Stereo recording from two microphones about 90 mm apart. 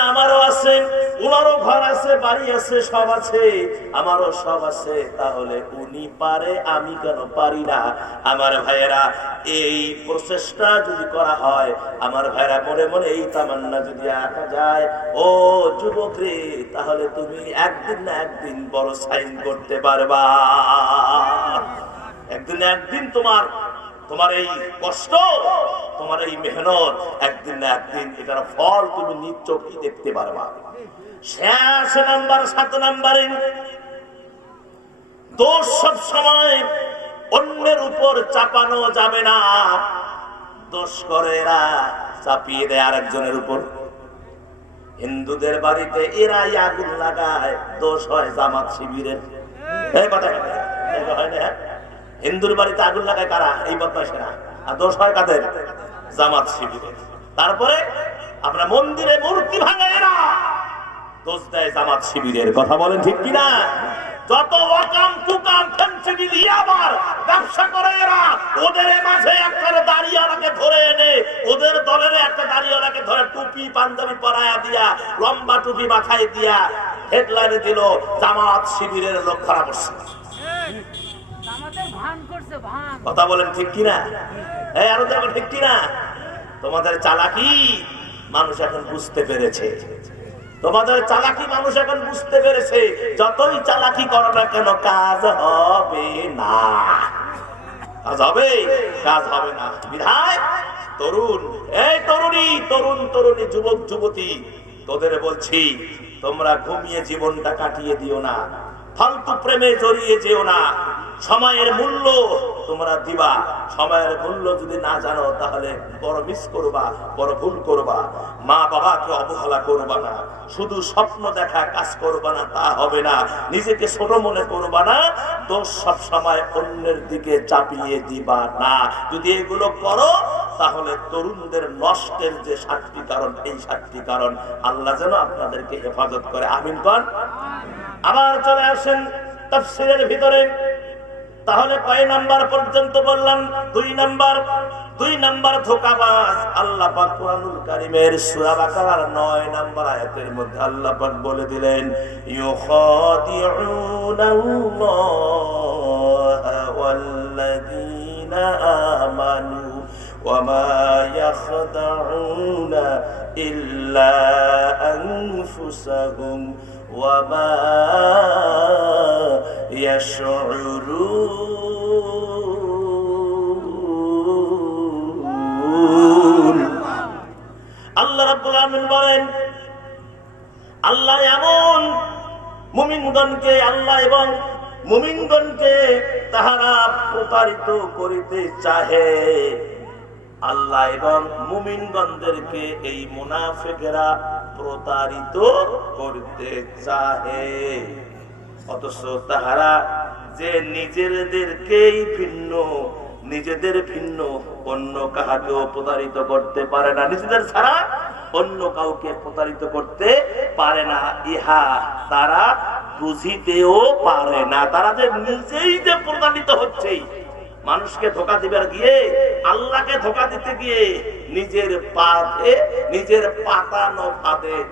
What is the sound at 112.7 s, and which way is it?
A man's voice, 20° left (ahead or behind).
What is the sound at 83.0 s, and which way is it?
A man's voice, 20° left (ahead or behind).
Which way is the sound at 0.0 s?
20° left (ahead or behind).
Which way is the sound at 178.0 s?
20° left (ahead or behind).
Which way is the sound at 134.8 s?
20° left (ahead or behind).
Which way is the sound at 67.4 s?
20° left (ahead or behind).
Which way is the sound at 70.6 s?
25° left (ahead or behind).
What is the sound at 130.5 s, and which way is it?
A man's voice, 20° left (ahead or behind).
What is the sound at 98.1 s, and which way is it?
A man's voice, 20° left (ahead or behind).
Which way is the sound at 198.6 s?
5° left (ahead or behind).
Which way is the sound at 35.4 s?
25° left (ahead or behind).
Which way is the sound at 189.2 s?
20° left (ahead or behind).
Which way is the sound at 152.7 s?
20° left (ahead or behind).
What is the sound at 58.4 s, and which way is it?
A man's voice, 25° left (ahead or behind).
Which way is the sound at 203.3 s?
Centre (ahead or behind).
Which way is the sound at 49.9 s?
25° left (ahead or behind).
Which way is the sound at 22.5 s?
20° left (ahead or behind).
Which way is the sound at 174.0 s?
20° left (ahead or behind).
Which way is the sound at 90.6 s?
20° left (ahead or behind).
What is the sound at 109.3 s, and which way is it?
A man's voice, 20° left (ahead or behind).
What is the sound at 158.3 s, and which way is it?
Mantra, 20° left (ahead or behind).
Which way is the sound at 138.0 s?
25° left (ahead or behind).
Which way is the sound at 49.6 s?
10° left (ahead or behind).